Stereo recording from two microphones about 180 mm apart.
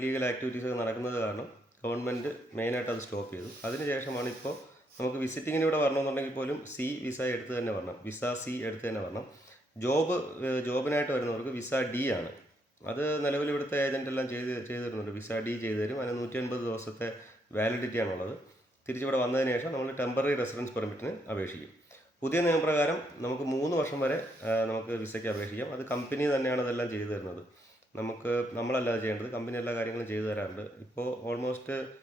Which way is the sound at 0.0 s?
15° left (ahead or behind).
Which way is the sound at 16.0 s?
15° left (ahead or behind).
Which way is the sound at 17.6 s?
10° left (ahead or behind).